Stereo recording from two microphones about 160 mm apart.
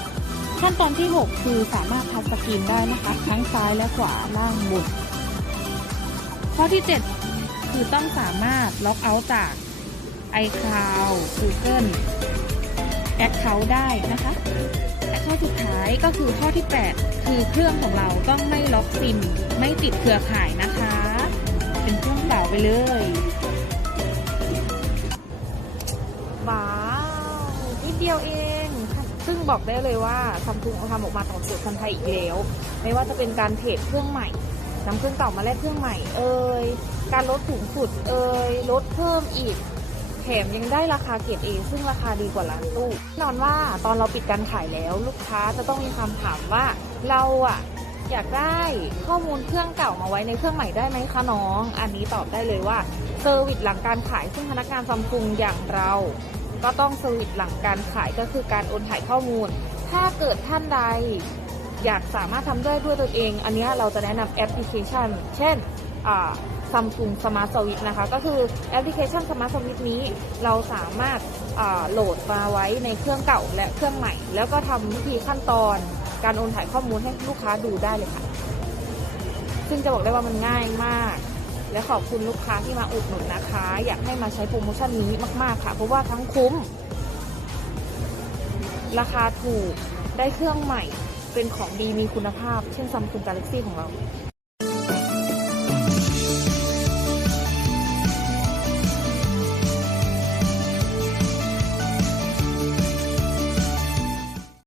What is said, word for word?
ขั้นตอนที่หกคือสามารถทัชสกรีนได้นะคะทั้งซ้ายและขวาล่างบนข้อที่เจ็ดคือต้องสามารถล็อกเอาท์จาก ไอคลาวด์ Google Account ได้นะคะและข้อสุดท้ายก็คือข้อที่แปดคือเครื่องของเราต้องไม่ล็อกซิมไม่ติดเครือข่ายนะคะเป็นเครื่องเปล่าไปเลยว้าวนิดเดียวเองซึ่งบอกได้เลยว่า Samsung ทำออกมาตอบโจทย์คนไทยอีกแล้วไม่ว่าจะเป็นการเทรดเครื่องใหม่นำเครื่องเก่ามาแลกเครื่องใหม่เอ่ยการลดสูงสุดเอ่ยลดเพิ่มอีกแถมยังได้ราคาเกรด เอ ซึ่งราคาดีกว่าร้านตู้แน่นอนว่าตอนเราปิดการขายแล้วลูกค้าจะต้องมีคำถามว่าเราอ่ะอยากได้ข้อมูลเครื่องเก่ามาไว้ในเครื่องใหม่ได้ไหมคะน้องอันนี้ตอบได้เลยว่าเซอร์วิสหลังการขายซึ่งพนักงาน Samsung อย่างเราก็ต้องเซอร์วิสหลังการขายก็คือการโอนถ่ายข้อมูลถ้าเกิดท่านใดอยากสามารถทำได้ด้วยตัวเองอันนี้เราจะแนะนำแอปพลิเคชันเช่นอ่า Samsung Smart Switch นะคะก็คือแอปพลิเคชัน Smart Switch นี้เราสามารถโหลดมาไว้ในเครื่องเก่าและเครื่องใหม่แล้วก็ทำวิธีขั้นตอนการโอนถ่ายข้อมูลให้ลูกค้าดูได้เลยค่ะซึ่งจะบอกได้ว่ามันง่ายมากและขอบคุณลูกค้าที่มาอุดหนุนนะคะอยากให้มาใช้โปรโมชั่นนี้มากๆค่ะเพราะว่าทั้งคุ้มราคาถูกได้เครื่องใหม่เป็นของดีมีคุณภาพเช่น Samsung Galaxy ของเรา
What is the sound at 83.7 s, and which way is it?
Speech, 20° right (ahead or behind).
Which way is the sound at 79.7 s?
20° right (ahead or behind).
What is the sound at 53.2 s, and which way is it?
Speech, 15° right (ahead or behind).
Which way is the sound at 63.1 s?
15° right (ahead or behind).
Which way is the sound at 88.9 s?
20° right (ahead or behind).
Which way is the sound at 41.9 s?
20° right (ahead or behind).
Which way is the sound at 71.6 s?
20° right (ahead or behind).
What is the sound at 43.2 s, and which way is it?
Speech, 20° right (ahead or behind).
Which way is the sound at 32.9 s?
20° right (ahead or behind).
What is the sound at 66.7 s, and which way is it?
Speech, 15° right (ahead or behind).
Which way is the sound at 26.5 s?
20° right (ahead or behind).